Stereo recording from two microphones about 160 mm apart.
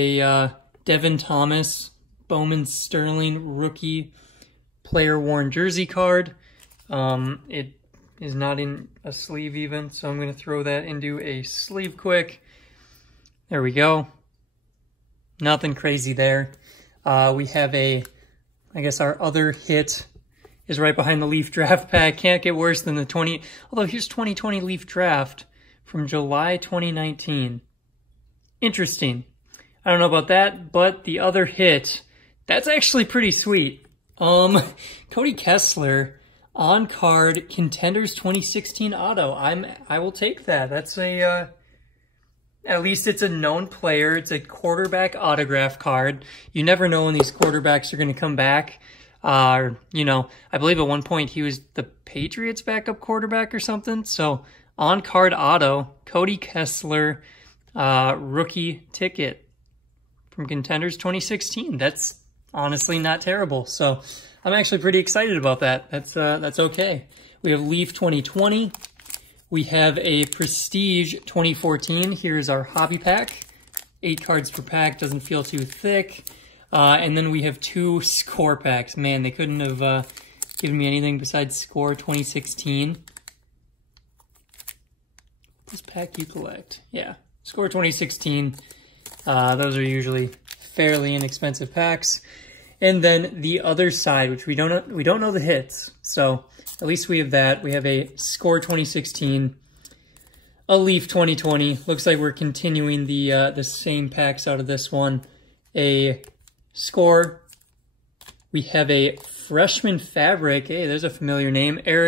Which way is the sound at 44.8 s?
10° left (ahead or behind).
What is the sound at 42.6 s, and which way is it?
Speech, 15° left (ahead or behind).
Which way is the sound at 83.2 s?
25° left (ahead or behind).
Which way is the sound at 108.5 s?
30° left (ahead or behind).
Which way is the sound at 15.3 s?
Centre (ahead or behind).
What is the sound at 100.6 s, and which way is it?
Speech, 25° left (ahead or behind).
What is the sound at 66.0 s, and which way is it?
Speech, 15° left (ahead or behind).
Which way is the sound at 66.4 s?
25° left (ahead or behind).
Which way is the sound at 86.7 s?
35° left (ahead or behind).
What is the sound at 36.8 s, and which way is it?
Speech, 35° left (ahead or behind).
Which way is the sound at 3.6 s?
40° left (ahead or behind).